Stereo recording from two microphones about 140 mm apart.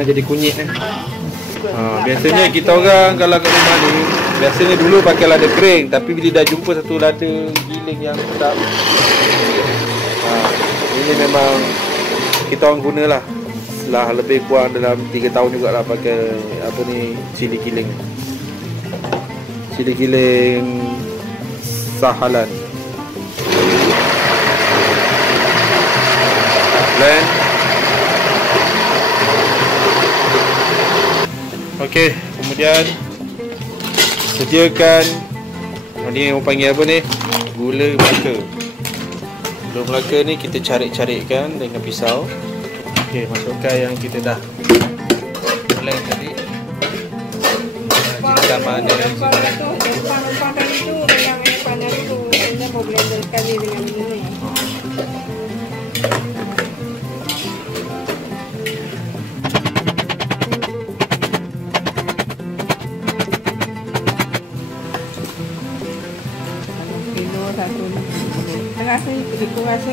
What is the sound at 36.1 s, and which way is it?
Speech, centre (ahead or behind).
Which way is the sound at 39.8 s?
Centre (ahead or behind).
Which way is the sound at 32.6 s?
5° right (ahead or behind).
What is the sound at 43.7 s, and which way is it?
Speech, 5° left (ahead or behind).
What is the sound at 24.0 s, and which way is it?
Vehicle, 20° right (ahead or behind).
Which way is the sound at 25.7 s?
20° right (ahead or behind).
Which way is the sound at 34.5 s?
10° right (ahead or behind).